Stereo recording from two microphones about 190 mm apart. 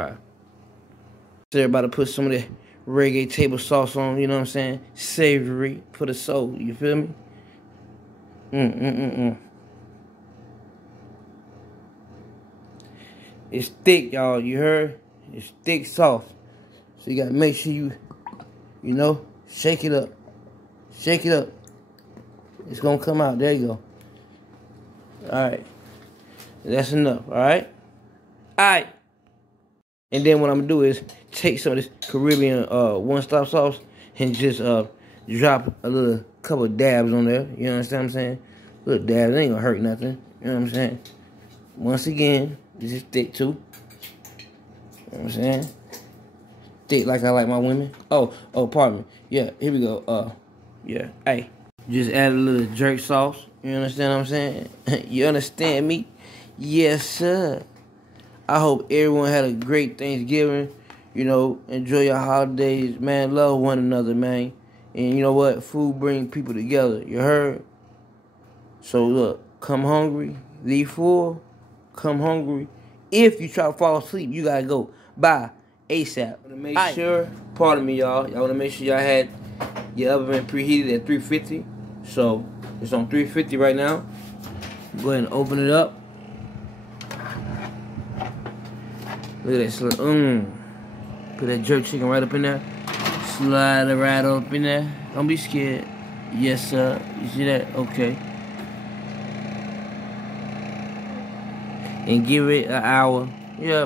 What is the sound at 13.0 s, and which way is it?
Speech, 10° left (ahead or behind).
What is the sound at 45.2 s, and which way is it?
Speech, 20° left (ahead or behind).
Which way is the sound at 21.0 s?
15° left (ahead or behind).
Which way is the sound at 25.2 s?
15° left (ahead or behind).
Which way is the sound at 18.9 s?
15° left (ahead or behind).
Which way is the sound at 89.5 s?
Centre (ahead or behind).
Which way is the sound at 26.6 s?
5° left (ahead or behind).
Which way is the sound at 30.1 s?
10° left (ahead or behind).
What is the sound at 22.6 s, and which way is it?
Speech, 15° left (ahead or behind).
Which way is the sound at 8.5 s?
10° left (ahead or behind).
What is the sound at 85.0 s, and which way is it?
Speech, 10° left (ahead or behind).